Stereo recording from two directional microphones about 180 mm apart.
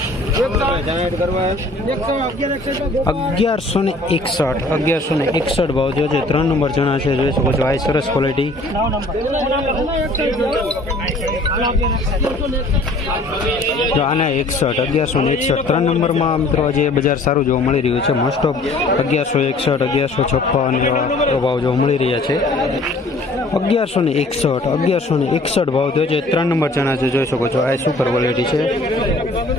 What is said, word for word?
અગિયારસો ને એકસઠ અગિયારસો ને એકસઠ ભાવ થયો છે. ત્રણ નંબર ચણા છે, જોઈ શકો છો. આ સરસ ક્વોલિટી. જો આના એકસઠ અગિયારસો ને એકસઠ ત્રણ નંબરમાં મિત્રો આજે બજાર સારું જોવા મળી રહ્યું છે. મોસ્ટ ઓફ અગિયારસો એકસઠ અગિયારસો છપ્પન એવા ભાવ જોવા મળી રહ્યા છે. અગિયારસો ને એકસઠ અગિયારસો ને એકસઠ ભાવ થયો છે. ત્રણ નંબર ચણા છે, જોઈ શકો છો. આ સુપર ક્વોલિટી છે.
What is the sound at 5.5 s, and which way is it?
A man's voice, 30° left (ahead or behind).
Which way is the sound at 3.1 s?
30° left (ahead or behind).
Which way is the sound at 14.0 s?
35° left (ahead or behind).